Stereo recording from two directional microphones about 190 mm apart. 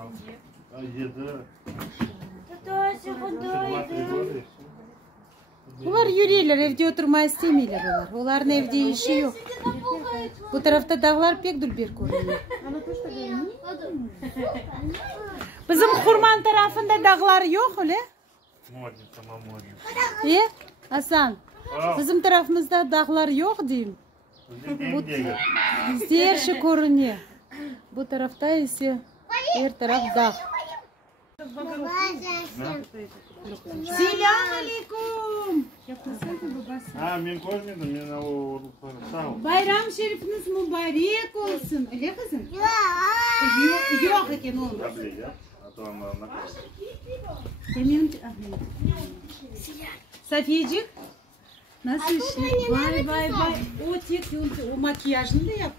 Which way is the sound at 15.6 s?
10° right (ahead or behind).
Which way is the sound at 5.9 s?
25° right (ahead or behind).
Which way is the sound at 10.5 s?
20° right (ahead or behind).